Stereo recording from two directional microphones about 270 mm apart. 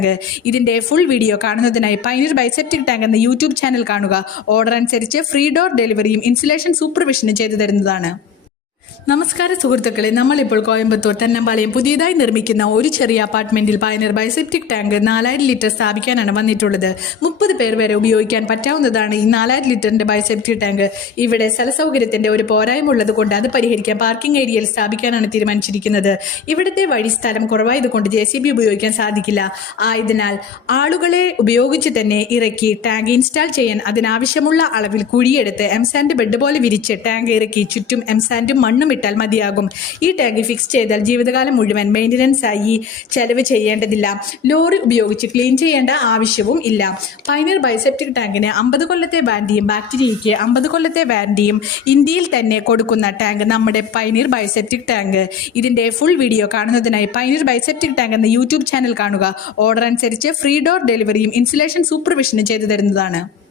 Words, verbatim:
ഇതിൻ്റെ full video കാണുന്നതിനായി Pioneer by septic tank എന്ന യൂട്യൂബ് ചാനൽ കാണുക. ഓർഡർ അനുസരിച്ച് ഫ്രീ ഡോർ ഡെലിവറിയും ഇൻസുലേഷൻ സൂപ്പർവിഷനും ചെയ്തു തരുന്നതാണ്. നമസ്കാരം സുഹൃത്തുക്കളെ, നമ്മളിപ്പോൾ കോയമ്പത്തൂർ തന്നമ്പാളയം പുതിയതായി നിർമ്മിക്കുന്ന ഒരു ചെറിയ അപ്പാർട്ട്മെന്റിൽ പയനീർ ബൈ സെപ്റ്റിക് ടാങ്ക് നാലായിരം ലിറ്റർ സ്ഥാപിക്കാനാണ് വന്നിട്ടുള്ളത്. മുപ്പത് പേർ വരെ ഉപയോഗിക്കാൻ പറ്റാവുന്നതാണ് ഈ നാലായിരം ലിറ്ററിന്റെ ബൈ സെപ്റ്റിക് ടാങ്ക്. ഇവിടെ സ്ഥലസൗകര്യത്തിന്റെ ഒരു പോരായ്മ ഉള്ളത് കൊണ്ട് അത് പരിഹരിക്കാൻ പാർക്കിംഗ് ഏരിയയിൽ സ്ഥാപിക്കാനാണ് തീരുമാനിച്ചിരിക്കുന്നത്. ഇവിടുത്തെ വഴി സ്ഥലം കുറവായതുകൊണ്ട് ജെ സി ബി ഉപയോഗിക്കാൻ സാധിക്കില്ല. ആയതിനാൽ ആളുകളെ ഉപയോഗിച്ച് തന്നെ ഇറക്കി ടാങ്ക് ഇൻസ്റ്റാൾ ചെയ്യാൻ അതിനാവശ്യമുള്ള അളവിൽ കുഴിയെടുത്ത് എംസാൻഡ് ബെഡ് പോലെ വിരിച്ച് ടാങ്ക് ഇറക്കി ചുറ്റും എംസാൻഡും മണ്ണും ഇട്ടാൽ മതിയാകും. ഈ ടാങ്ക് ഫിക്സ് ചെയ്താൽ ജീവിതകാലം മുഴുവൻ മെയിൻ്റനൻസ് ആയി ചെലവ് ചെയ്യേണ്ടതില്ല. ലോറി ഉപയോഗിച്ച് ക്ലീൻ ചെയ്യേണ്ട ആവശ്യവും ഇല്ല. പയനീർ ബൈ സെപ്റ്റിക് ടാങ്കിന് അമ്പത് കൊല്ലത്തെ വാറണ്ടിയും ബാക്ടീരിയയ്ക്ക് അമ്പത് കൊല്ലത്തെ വാറണ്ടിയും ഇന്ത്യയിൽ തന്നെ കൊടുക്കുന്ന ടാങ്ക് നമ്മുടെ പയനീർ ബൈ സെപ്റ്റിക് ടാങ്ക്. ഇതിൻ്റെ ഫുൾ വീഡിയോ കാണുന്നതിനായി പയനീർ ബൈ സെപ്റ്റിക് ടാങ്ക് എന്ന യൂട്യൂബ് ചാനൽ കാണുക. ഓർഡർ അനുസരിച്ച് ഫ്രീ ഡോർ ഡെലിവറിയും ഇൻസുലേഷൻ സൂപ്പർവിഷനും ചെയ്തു തരുന്നതാണ്.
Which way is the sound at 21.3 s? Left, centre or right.
Left.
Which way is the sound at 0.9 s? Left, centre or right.
Left.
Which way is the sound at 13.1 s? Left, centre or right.
Left.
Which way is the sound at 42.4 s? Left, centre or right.
Left.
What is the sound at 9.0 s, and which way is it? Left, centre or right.
A woman's voice, left.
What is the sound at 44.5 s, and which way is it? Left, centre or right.
Speech, left.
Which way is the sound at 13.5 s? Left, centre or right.
Left.